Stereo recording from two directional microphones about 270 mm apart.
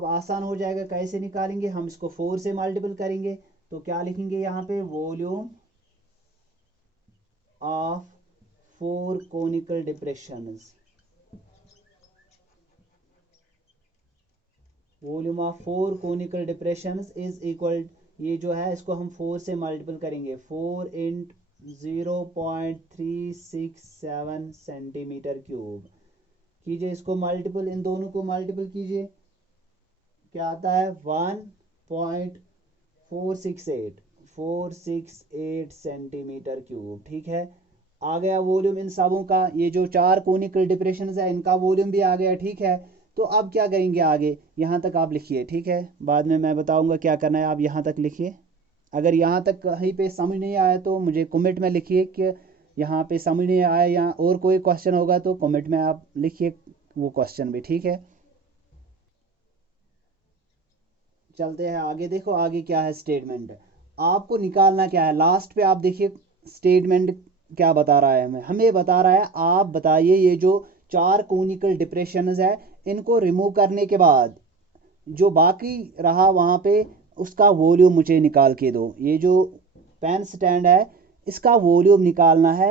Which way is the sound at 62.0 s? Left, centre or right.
Right.